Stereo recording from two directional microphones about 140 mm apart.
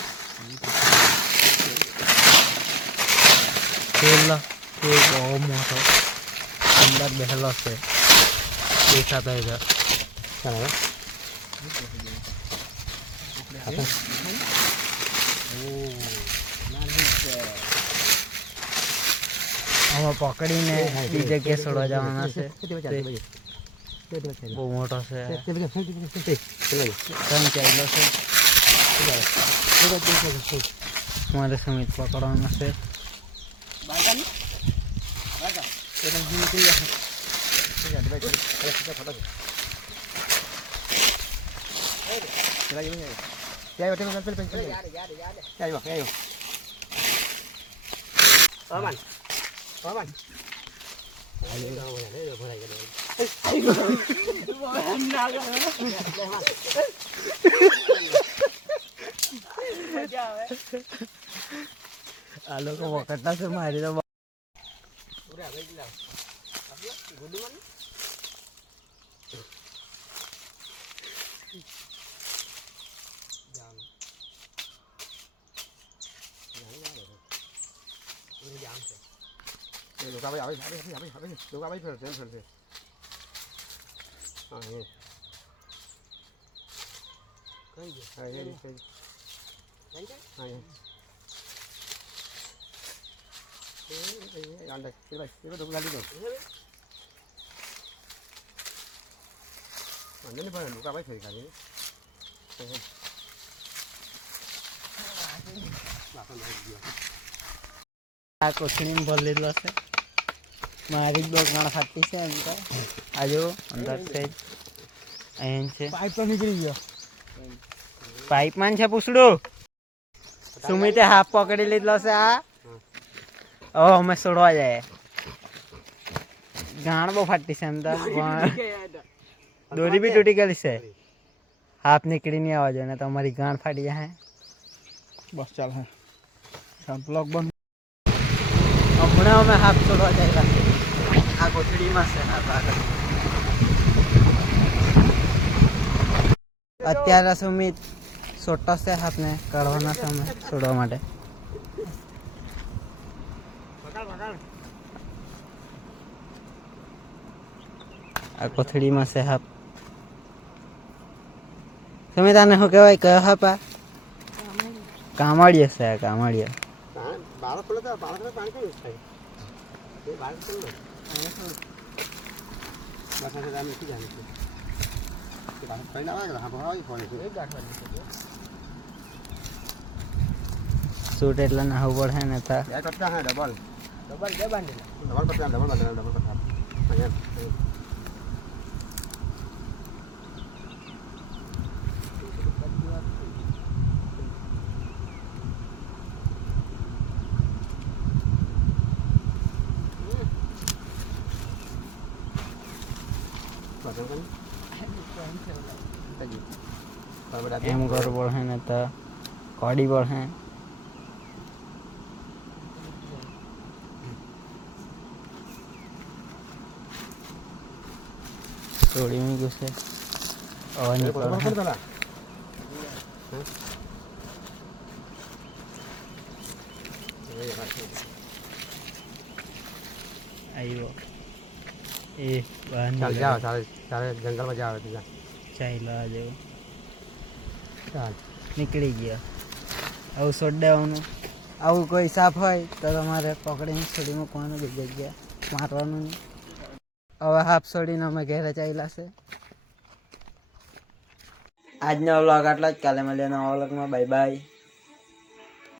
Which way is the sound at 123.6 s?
10° left (ahead or behind).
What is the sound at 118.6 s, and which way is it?
Speech, 10° left (ahead or behind).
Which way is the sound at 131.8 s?
10° left (ahead or behind).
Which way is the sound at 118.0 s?
10° left (ahead or behind).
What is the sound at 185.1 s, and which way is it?
Speech, 30° left (ahead or behind).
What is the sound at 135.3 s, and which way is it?
Speech, 50° left (ahead or behind).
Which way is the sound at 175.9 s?
35° left (ahead or behind).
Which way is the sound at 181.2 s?
10° right (ahead or behind).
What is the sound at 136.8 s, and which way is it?
Speech, 20° left (ahead or behind).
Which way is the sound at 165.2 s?
15° left (ahead or behind).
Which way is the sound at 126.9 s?
15° left (ahead or behind).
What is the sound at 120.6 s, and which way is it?
Speech, 15° left (ahead or behind).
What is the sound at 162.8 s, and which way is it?
Speech, 20° left (ahead or behind).